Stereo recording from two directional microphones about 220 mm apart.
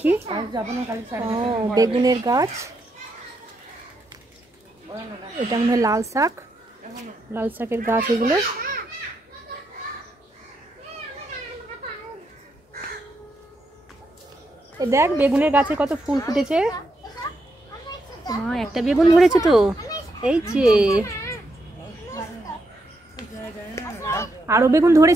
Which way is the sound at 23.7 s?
15° left (ahead or behind).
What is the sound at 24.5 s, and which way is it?
Speech, 15° right (ahead or behind).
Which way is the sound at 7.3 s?
10° right (ahead or behind).